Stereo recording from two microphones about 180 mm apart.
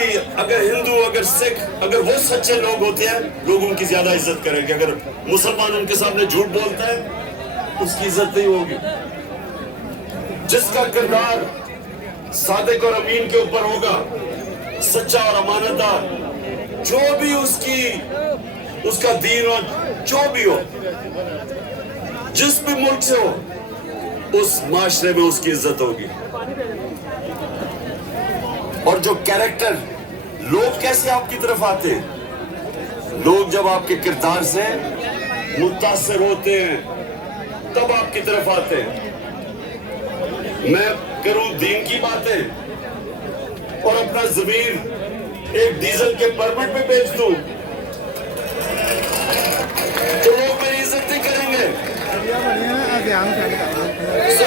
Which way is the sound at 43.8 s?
25° left (ahead or behind).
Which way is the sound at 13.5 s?
35° right (ahead or behind).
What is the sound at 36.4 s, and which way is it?
Speech, 60° left (ahead or behind).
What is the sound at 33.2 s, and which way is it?
A man's voice, 20° right (ahead or behind).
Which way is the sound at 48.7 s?
45° right (ahead or behind).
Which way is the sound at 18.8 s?
65° right (ahead or behind).